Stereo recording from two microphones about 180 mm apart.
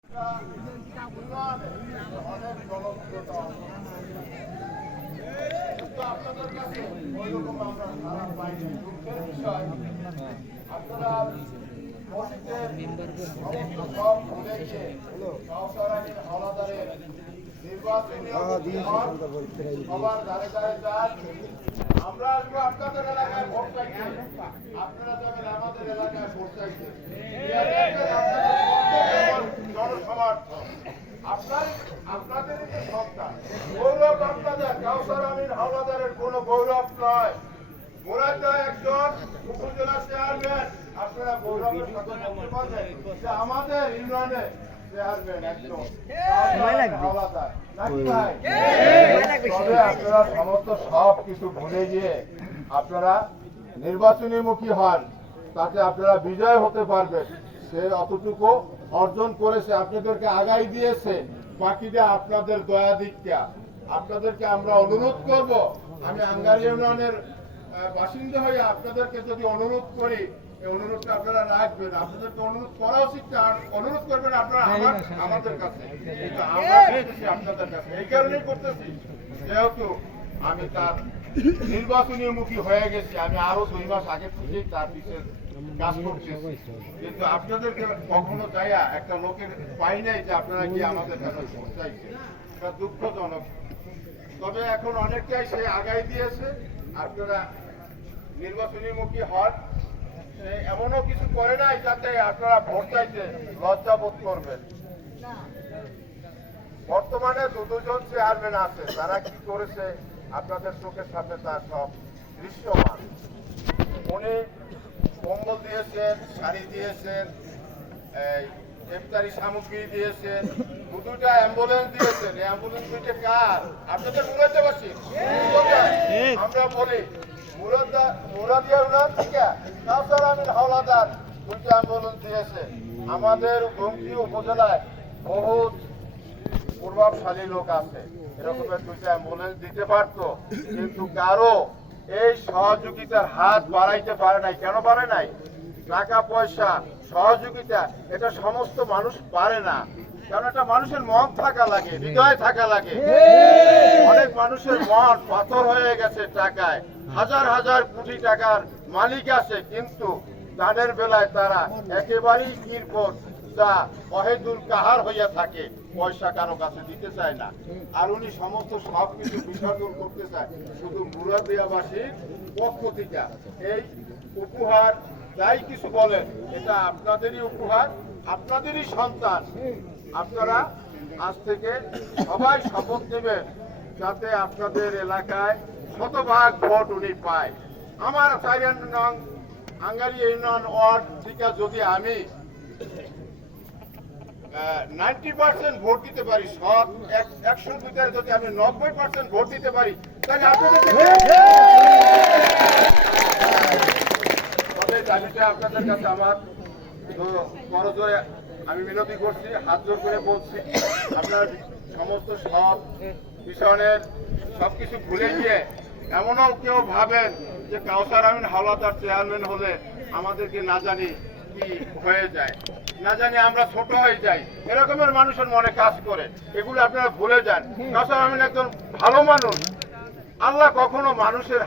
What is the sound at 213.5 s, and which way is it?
Speech, 80° right.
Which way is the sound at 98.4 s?
80° right.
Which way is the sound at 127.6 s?
55° right (ahead or behind).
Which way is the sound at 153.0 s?
15° left (ahead or behind).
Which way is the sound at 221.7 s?
85° right.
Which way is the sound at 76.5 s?
50° right (ahead or behind).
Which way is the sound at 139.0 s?
5° left (ahead or behind).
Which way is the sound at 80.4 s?
80° right.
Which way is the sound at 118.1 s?
90° right.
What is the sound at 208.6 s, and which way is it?
A man's voice, 80° right.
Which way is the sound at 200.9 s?
45° right (ahead or behind).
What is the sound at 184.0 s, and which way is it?
Speech, 5° left (ahead or behind).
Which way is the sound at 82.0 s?
50° right (ahead or behind).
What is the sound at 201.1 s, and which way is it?
A man's voice, 30° right (ahead or behind).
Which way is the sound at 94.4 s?
40° right (ahead or behind).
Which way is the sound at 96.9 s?
65° right (ahead or behind).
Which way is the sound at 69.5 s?
55° right (ahead or behind).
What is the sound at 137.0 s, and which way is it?
A man's voice, 10° left (ahead or behind).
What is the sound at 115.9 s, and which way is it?
Speech, 75° right (ahead or behind).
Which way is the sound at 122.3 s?
70° right (ahead or behind).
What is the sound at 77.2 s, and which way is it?
A man's voice, 70° right (ahead or behind).